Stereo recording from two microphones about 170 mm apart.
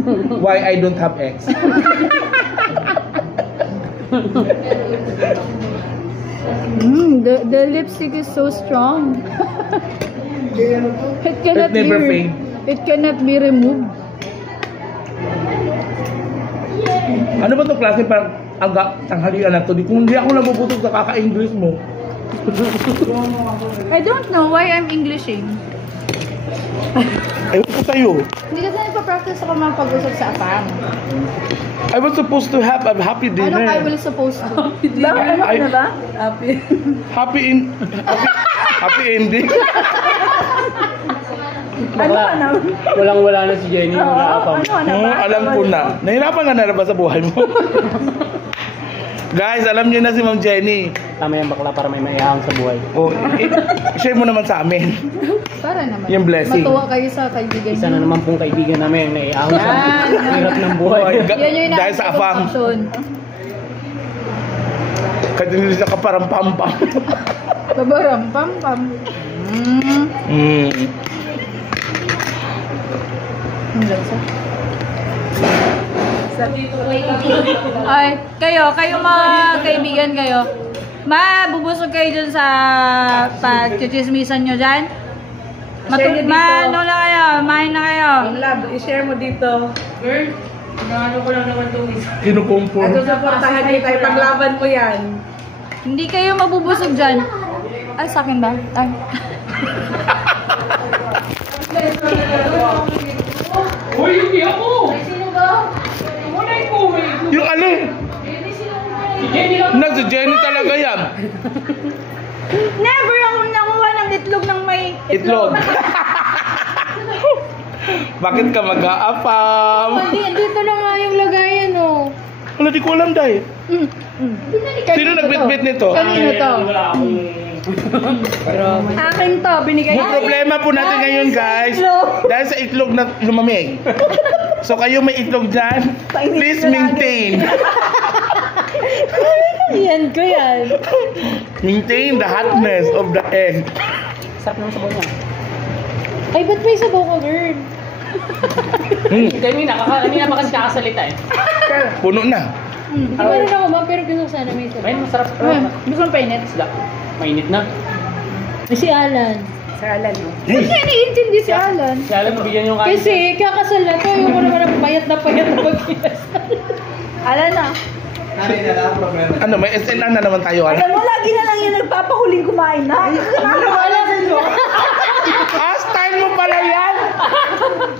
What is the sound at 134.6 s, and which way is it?
A man's voice, 25° right (ahead or behind).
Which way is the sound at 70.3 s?
20° right (ahead or behind).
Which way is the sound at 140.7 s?
20° right (ahead or behind).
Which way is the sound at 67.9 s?
25° right (ahead or behind).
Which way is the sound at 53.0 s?
45° left (ahead or behind).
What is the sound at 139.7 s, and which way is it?
A woman's voice, 55° right (ahead or behind).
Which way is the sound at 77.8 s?
Centre (ahead or behind).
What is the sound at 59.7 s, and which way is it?
A man's voice, 30° right (ahead or behind).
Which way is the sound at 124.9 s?
25° right (ahead or behind).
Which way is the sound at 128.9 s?
15° right (ahead or behind).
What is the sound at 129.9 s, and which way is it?
A man's voice, 25° right (ahead or behind).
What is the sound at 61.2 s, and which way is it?
A man's voice, 30° right (ahead or behind).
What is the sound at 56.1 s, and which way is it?
A man's voice, 20° right (ahead or behind).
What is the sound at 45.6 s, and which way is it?
A man's voice, 20° right (ahead or behind).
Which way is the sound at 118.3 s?
20° right (ahead or behind).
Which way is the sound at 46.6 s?
40° left (ahead or behind).